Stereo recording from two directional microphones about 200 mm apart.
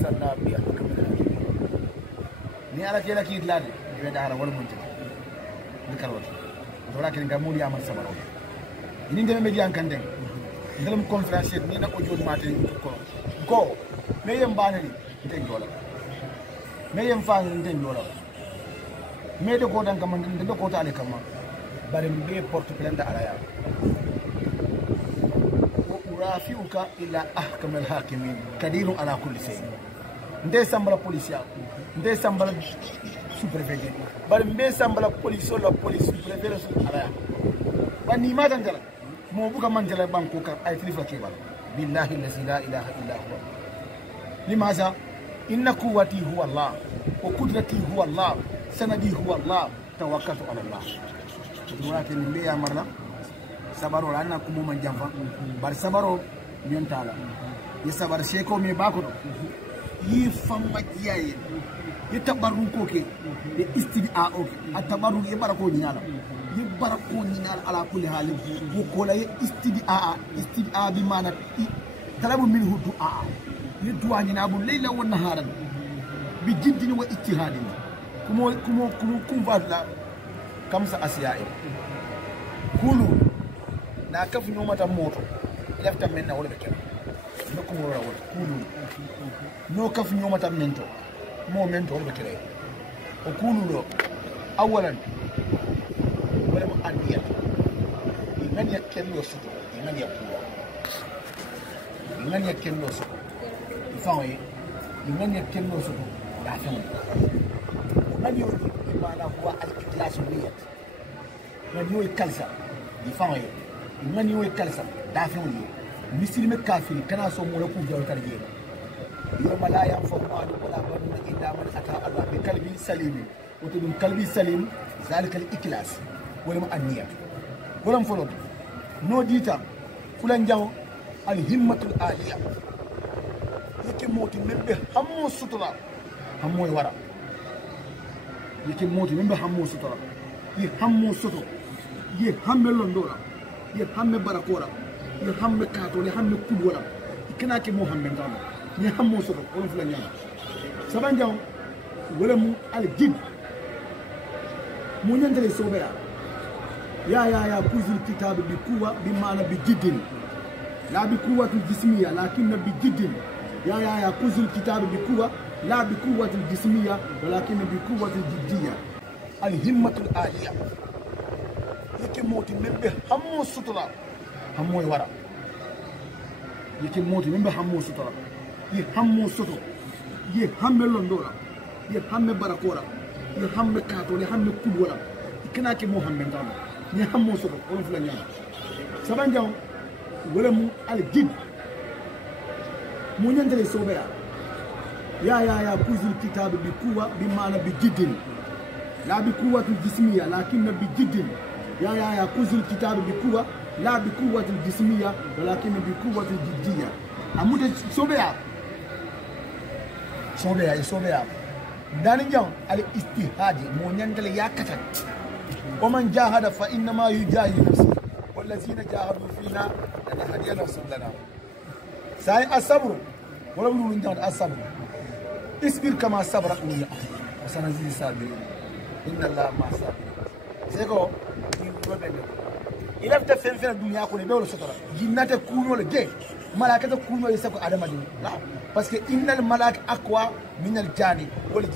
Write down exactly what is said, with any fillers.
sanna bi ni ala kela ki idlade be dara wal munti de karwata dola ken ga muli amal sabaro ni ngene me gian kande ngalam conférence ni na ko jodi mate ko ko me yem banani den dola me yem fa den dola me de ko dan kam de ko tale kam bare be porte plainte ala ya wa urafiuka ila ahkam al hakimin kadirun ala kulli shay nde sambala policia nde sambala sous-préfet bare mbe sambala police la police sous-préfet ala bani ma dangala mo buka manjala banko ka ay tilifa ke bal billahi la ilaha illa huwa limaza inna quwwati huwa allah wa qudrati huwa allah sanadi huwa allah tawakkaltu ala allah walakin mbe ya marla sabaro anna kumo man jamfa bar sabaro nyantala yi sabar sheko me bako yi famma kiyaye yi tabarru ko ke de istiba o atabarru yi barako nyala yi barako nyala ala kulli halin ko ko la istiba istiba bi mana talabu minhu du'a yi du'a ni nabu layla wa naharan bi jiddin wa ijtihadin kumo kumo kumo kumvadla kamsa asiyai kulu na kafu nyomata moto lefta menna wala bekel noko mo rawol kulu no kafu nyomata mento mo mento wala bekel o kulu lo awalan wala mo andiya ngani yakelo suto ngani yakulu ngani yakelo suto ifawe ngani yakelo suto da famu ngani yo bana huwa al-ikhlasuniyat ngani yo kalsa ifawe ngani yo kalsa da famu muslimi kafiri kana so mo la ku jaw tarje yawma la yanfa'u malu wala banun illa man ata Allah bi qalbin salim wa tudun qalbi salim zalika al-ikhlas wala ma an-niyat wala folot no dita fulan jaw al-himmatul aliya yake moti membe hammo sutura hammo wara yake moti membe hammo sutura yi hammo suto yi hamme londola yi hamme barakora yi hamme kato yi hamme kulwala ikana ke muhammad ngam ni hammo suto on fulan nyama saban jaw wala mu al-jid mu nyandale sobea ya ya ya kuzil kitab bi kuwa bi maana bi jiddin la bi quwwati jismiya lakinna bi jiddin ya ya ya kuzil kitab bi kuwa la bi quwwati jismiya walakinna bi quwwati jiddiya al himmatul aliya yake moti membe hammo sutura hammo wara yake moti membe hammo sutura yi hammo suto yi hamme londola yi hamme barakora yi hamme kato yi hamme kulwala ikana ke muhammad ngam ni hammo so on fulan nyama saban jaw wala mu al-jid mu nyandale sobea ya ya ya kuzil kitab bi kuwa bi maana bi jiddin la bi quwwati jismiya lakinna bi jiddin ya ya ya kuzil kitab bi kuwa la bi quwwati jismiya walakinna bi quwwati jiddiya amude sobea sobea e sobea dani jaw al-istihadi mu nyandale yakata ومن جاهد فإنما يجاهد نفسه والذين جاهدوا فينا لنهدينهم سبلنا ساي الصبر ولا بنقول نجاهد الصبر اصبر كما صبر أولي العزم وسنزيد الصابرين إن الله مع الصابرين سيكو إذا بتفهم في الدنيا كله بيقولوا سترة جنات كونوا لجي ملائكة كونوا يسقوا آدم الدنيا لا بس إن الملائكة أقوى من الجاني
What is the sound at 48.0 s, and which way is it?
A man's voice, 5° right (ahead or behind).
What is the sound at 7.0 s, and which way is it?
Speech, 5° right (ahead or behind).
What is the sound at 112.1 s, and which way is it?
Speech, centre (ahead or behind).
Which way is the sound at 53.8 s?
15° right (ahead or behind).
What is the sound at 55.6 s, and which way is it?
A man's voice, 15° right (ahead or behind).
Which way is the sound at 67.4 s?
20° left (ahead or behind).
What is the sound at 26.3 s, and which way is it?
Speech, 5° right (ahead or behind).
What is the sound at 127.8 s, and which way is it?
Speech, centre (ahead or behind).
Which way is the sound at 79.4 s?
15° right (ahead or behind).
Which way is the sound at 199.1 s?
10° left (ahead or behind).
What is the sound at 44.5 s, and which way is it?
A man's voice, 5° right (ahead or behind).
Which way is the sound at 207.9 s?
10° right (ahead or behind).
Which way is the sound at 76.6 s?
Centre (ahead or behind).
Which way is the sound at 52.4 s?
15° right (ahead or behind).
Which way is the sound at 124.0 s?
5° right (ahead or behind).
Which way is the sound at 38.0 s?
5° right (ahead or behind).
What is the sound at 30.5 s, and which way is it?
A man's voice, 5° right (ahead or behind).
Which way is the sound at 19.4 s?
Centre (ahead or behind).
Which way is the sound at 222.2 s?
5° right (ahead or behind).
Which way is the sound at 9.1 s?
5° right (ahead or behind).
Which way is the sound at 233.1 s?
5° right (ahead or behind).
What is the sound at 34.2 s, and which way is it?
A man's voice, 5° right (ahead or behind).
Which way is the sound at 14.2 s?
5° right (ahead or behind).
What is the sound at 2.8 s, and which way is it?
Speech, 5° right (ahead or behind).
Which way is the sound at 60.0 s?
Centre (ahead or behind).